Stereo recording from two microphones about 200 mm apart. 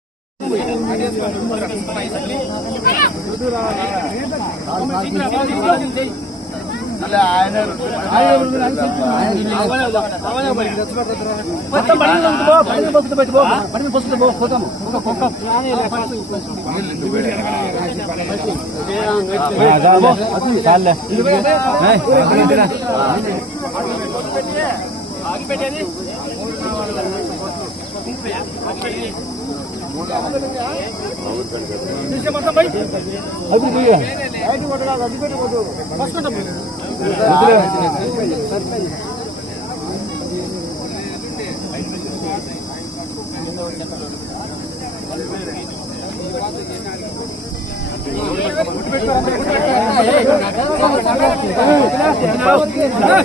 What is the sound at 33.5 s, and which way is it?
Speech, 35° right (ahead or behind).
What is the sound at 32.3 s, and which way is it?
Speech, 10° right (ahead or behind).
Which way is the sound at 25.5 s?
5° left (ahead or behind).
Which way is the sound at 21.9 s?
55° right (ahead or behind).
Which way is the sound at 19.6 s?
40° right (ahead or behind).